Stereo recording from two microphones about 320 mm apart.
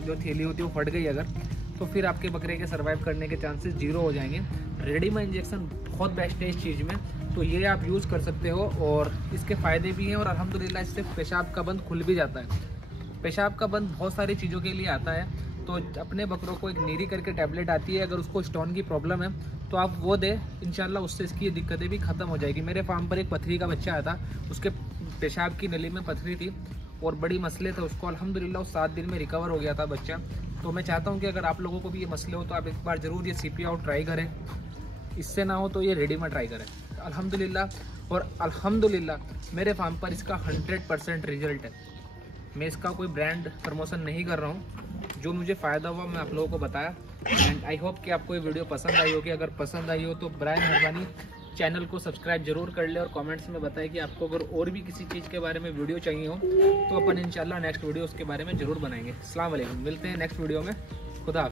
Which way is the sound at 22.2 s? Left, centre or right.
Centre.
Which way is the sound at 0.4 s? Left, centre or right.
Centre.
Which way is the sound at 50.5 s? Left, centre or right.
Left.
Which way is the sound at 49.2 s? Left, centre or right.
Centre.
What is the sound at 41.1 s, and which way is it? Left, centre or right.
Speech, centre.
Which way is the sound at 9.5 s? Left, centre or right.
Centre.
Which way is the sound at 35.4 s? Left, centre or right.
Centre.